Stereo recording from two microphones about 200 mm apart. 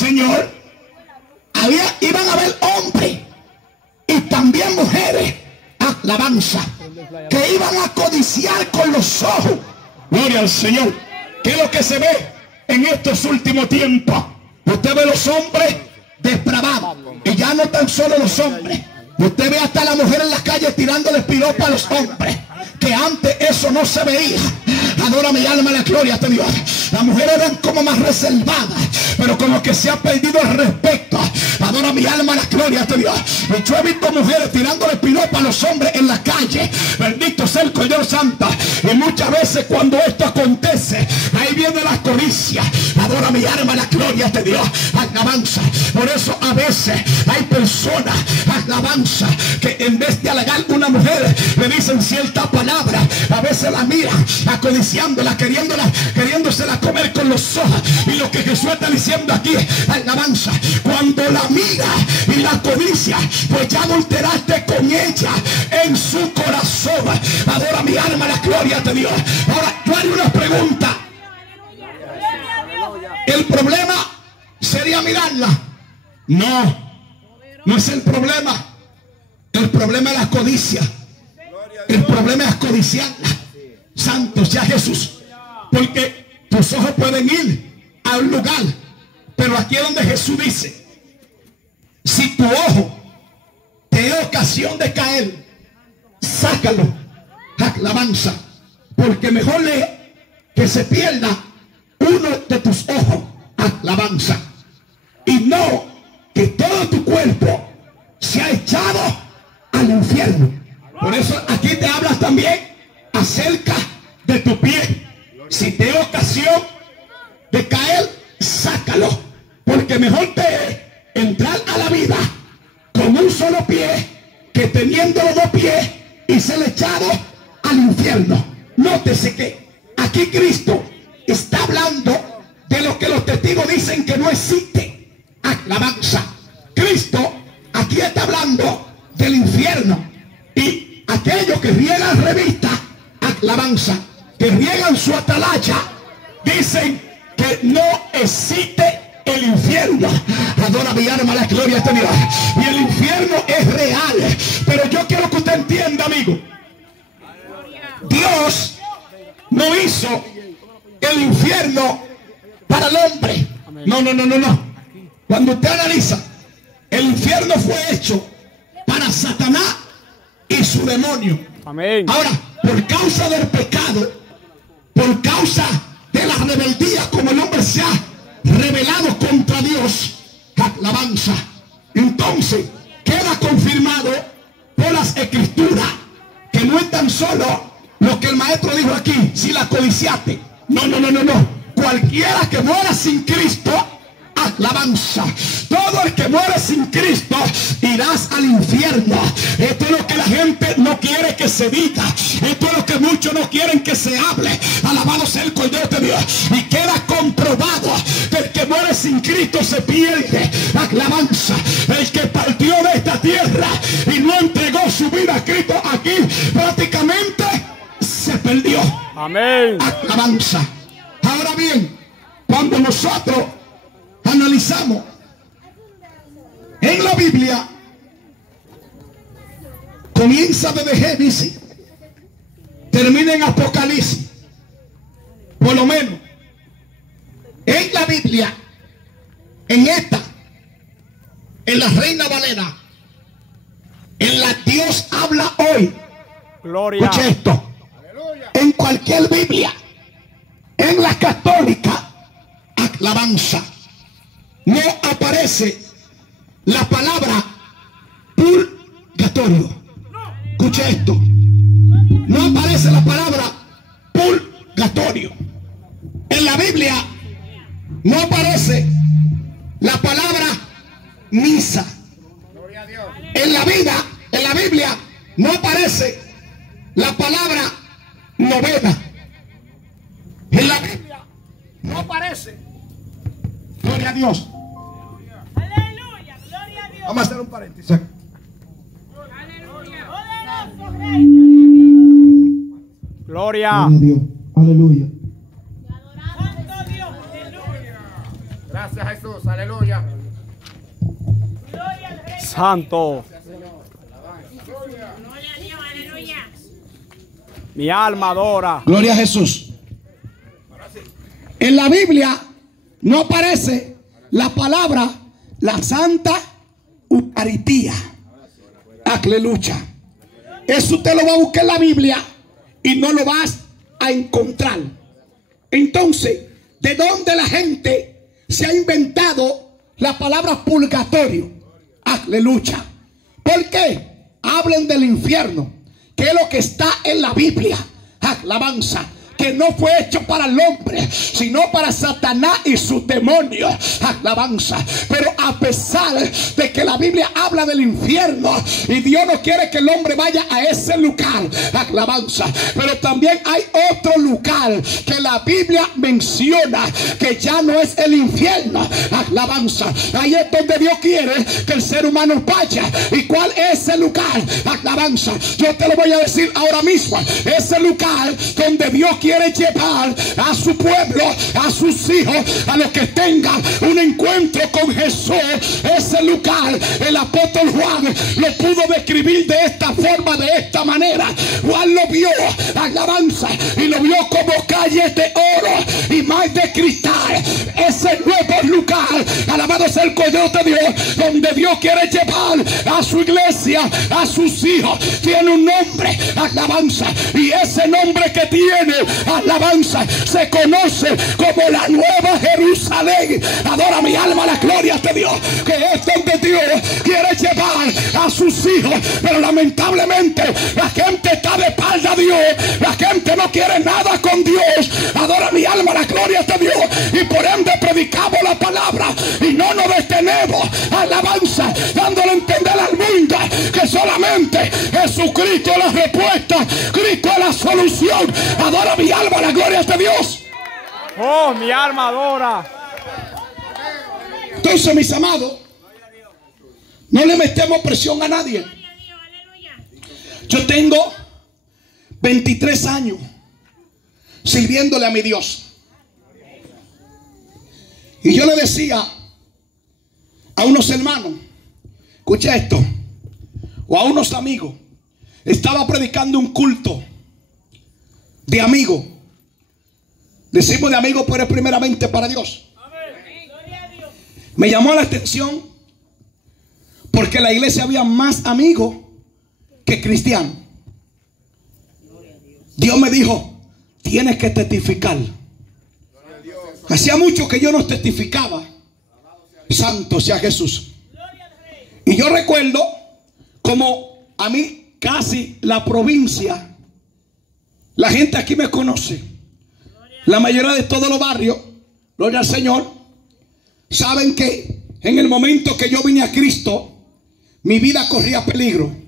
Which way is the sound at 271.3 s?
50° left (ahead or behind).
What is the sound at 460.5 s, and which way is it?
Music, 55° right (ahead or behind).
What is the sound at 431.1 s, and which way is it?
A man's voice, centre (ahead or behind).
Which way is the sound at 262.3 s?
60° left (ahead or behind).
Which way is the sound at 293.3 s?
Centre (ahead or behind).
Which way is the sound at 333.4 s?
50° right (ahead or behind).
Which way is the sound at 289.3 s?
50° right (ahead or behind).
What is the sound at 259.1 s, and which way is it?
Speech, 60° left (ahead or behind).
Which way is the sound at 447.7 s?
55° right (ahead or behind).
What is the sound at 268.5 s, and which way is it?
Music, 50° left (ahead or behind).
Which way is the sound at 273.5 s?
50° left (ahead or behind).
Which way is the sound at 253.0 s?
30° left (ahead or behind).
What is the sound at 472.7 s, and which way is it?
Speech, 55° right (ahead or behind).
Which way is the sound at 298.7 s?
10° right (ahead or behind).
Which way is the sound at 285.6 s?
Centre (ahead or behind).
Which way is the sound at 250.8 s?
15° right (ahead or behind).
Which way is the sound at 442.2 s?
55° right (ahead or behind).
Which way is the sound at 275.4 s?
50° left (ahead or behind).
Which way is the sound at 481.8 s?
55° right (ahead or behind).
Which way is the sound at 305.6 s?
60° left (ahead or behind).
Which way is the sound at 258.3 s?
60° left (ahead or behind).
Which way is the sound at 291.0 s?
20° right (ahead or behind).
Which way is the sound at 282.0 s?
Centre (ahead or behind).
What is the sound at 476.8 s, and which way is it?
A man's voice, 55° right (ahead or behind).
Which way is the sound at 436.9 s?
55° right (ahead or behind).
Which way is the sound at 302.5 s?
5° left (ahead or behind).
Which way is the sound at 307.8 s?
5° left (ahead or behind).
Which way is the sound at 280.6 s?
50° right (ahead or behind).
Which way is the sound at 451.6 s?
55° right (ahead or behind).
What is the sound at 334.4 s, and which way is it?
A man's voice, 50° right (ahead or behind).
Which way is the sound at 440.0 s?
55° right (ahead or behind).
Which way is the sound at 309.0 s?
35° right (ahead or behind).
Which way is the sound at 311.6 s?
55° right (ahead or behind).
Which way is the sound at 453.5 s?
55° right (ahead or behind).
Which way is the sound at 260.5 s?
55° left (ahead or behind).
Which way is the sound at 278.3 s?
50° left (ahead or behind).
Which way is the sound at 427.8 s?
50° right (ahead or behind).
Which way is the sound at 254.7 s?
50° left (ahead or behind).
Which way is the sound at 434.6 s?
55° right (ahead or behind).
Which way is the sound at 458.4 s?
55° right (ahead or behind).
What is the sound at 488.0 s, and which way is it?
A man's voice, 55° right (ahead or behind).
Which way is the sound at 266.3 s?
40° right (ahead or behind).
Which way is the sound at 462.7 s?
30° right (ahead or behind).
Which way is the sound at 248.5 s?
15° right (ahead or behind).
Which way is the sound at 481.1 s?
35° right (ahead or behind).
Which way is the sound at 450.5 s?
55° right (ahead or behind).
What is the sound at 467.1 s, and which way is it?
Music, 55° right (ahead or behind).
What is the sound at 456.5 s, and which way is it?
Music, 55° right (ahead or behind).